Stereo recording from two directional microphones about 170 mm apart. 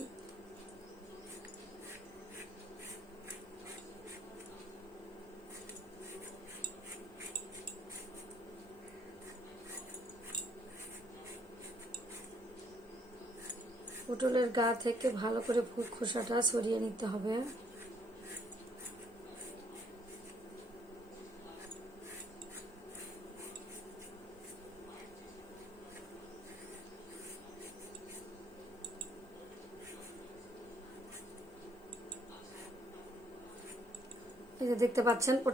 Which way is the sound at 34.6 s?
20° right (ahead or behind).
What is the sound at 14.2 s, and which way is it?
Speech, 25° right (ahead or behind).